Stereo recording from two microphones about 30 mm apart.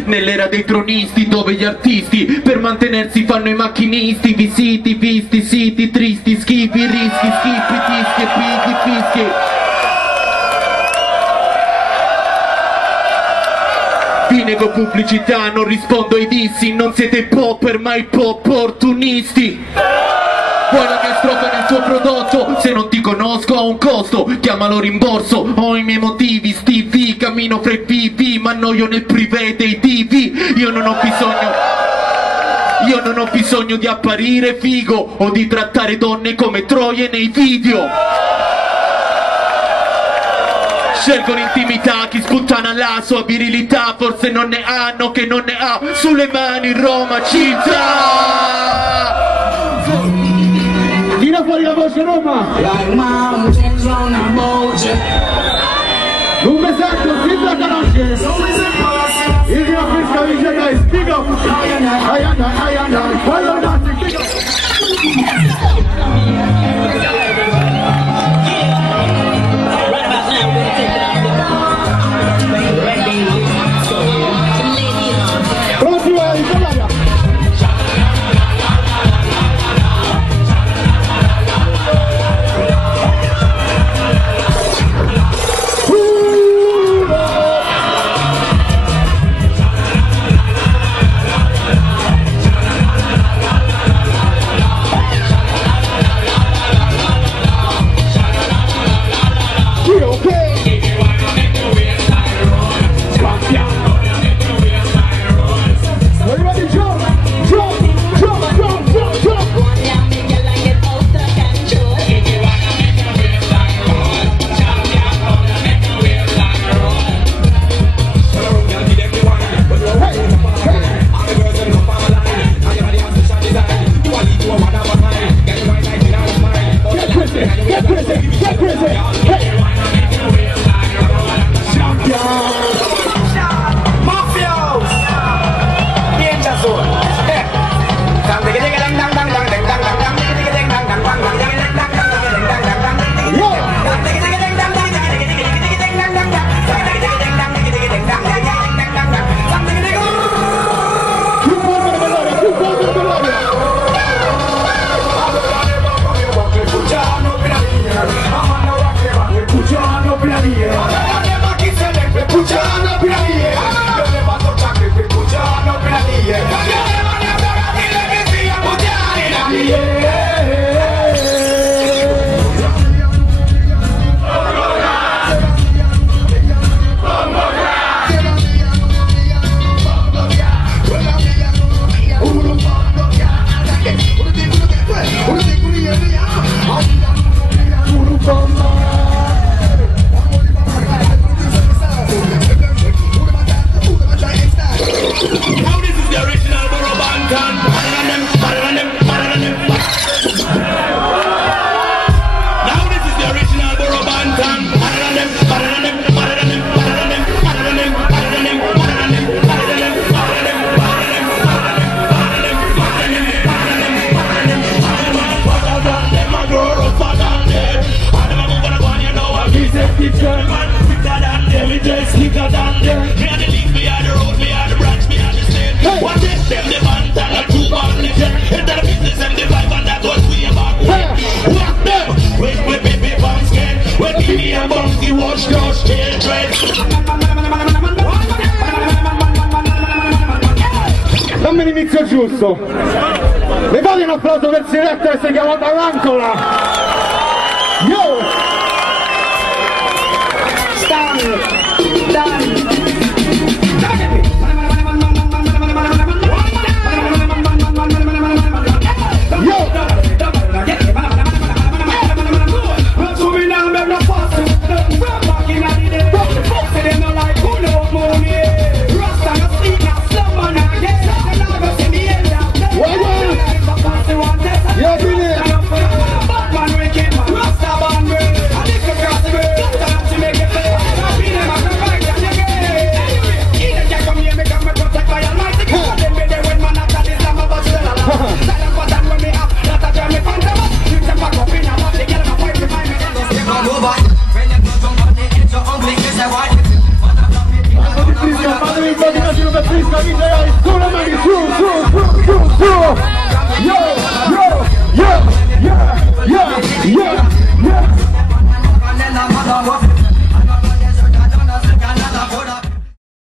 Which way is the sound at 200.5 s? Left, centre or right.
Right.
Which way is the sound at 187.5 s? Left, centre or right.
Left.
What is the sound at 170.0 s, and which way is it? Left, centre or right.
Music, left.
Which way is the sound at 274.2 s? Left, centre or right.
Left.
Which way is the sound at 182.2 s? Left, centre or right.
Centre.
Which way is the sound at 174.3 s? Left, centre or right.
Centre.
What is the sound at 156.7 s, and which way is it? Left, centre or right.
Music, left.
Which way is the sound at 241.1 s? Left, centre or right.
Centre.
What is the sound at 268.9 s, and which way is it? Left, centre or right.
Music, left.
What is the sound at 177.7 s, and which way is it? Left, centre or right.
Crowd, centre.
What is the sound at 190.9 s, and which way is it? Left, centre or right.
Music, left.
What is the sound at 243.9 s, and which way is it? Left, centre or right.
A man's voice, centre.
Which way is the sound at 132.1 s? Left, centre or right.
Left.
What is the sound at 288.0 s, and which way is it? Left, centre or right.
Music, centre.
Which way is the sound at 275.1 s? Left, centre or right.
Centre.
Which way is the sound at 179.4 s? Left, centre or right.
Centre.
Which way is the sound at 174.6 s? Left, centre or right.
Centre.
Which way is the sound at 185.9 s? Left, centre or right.
Left.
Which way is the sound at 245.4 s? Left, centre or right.
Left.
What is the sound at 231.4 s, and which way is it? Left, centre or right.
Music, centre.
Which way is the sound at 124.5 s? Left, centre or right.
Left.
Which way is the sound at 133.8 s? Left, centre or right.
Left.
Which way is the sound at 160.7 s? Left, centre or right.
Left.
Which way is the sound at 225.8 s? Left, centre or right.
Centre.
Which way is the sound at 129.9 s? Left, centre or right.
Left.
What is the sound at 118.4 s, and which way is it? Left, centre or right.
Music, left.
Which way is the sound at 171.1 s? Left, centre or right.
Left.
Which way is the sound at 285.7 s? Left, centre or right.
Centre.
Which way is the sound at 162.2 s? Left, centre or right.
Centre.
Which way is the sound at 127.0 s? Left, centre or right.
Centre.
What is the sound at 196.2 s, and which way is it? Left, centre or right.
Music, left.